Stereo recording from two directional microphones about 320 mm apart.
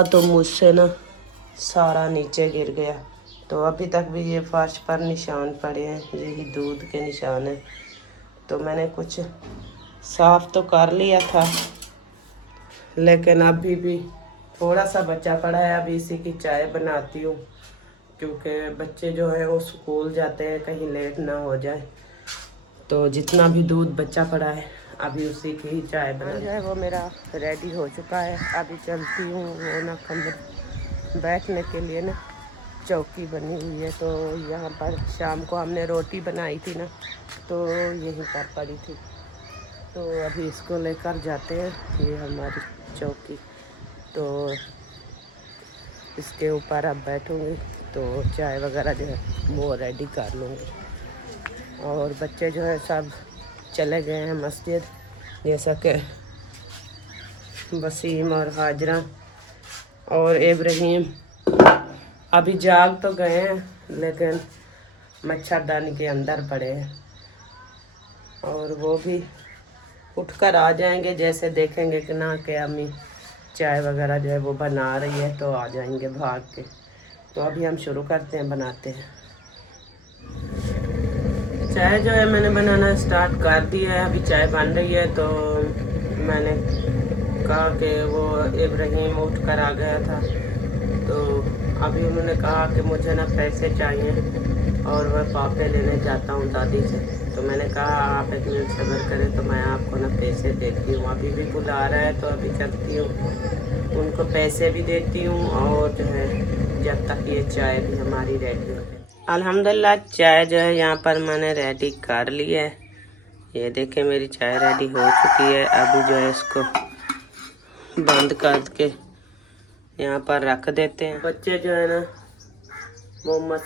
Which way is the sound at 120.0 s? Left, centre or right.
Centre.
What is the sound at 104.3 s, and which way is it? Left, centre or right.
Speech, centre.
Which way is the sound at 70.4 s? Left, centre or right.
Centre.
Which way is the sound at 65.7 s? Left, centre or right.
Centre.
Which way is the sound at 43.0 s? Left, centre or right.
Centre.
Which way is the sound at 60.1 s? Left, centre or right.
Centre.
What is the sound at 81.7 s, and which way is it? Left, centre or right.
A woman's voice, centre.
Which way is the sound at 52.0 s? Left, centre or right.
Centre.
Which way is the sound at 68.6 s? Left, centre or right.
Centre.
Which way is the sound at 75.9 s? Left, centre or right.
Centre.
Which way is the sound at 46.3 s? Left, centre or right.
Centre.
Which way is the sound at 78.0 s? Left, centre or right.
Centre.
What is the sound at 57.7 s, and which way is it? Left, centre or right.
Speech, centre.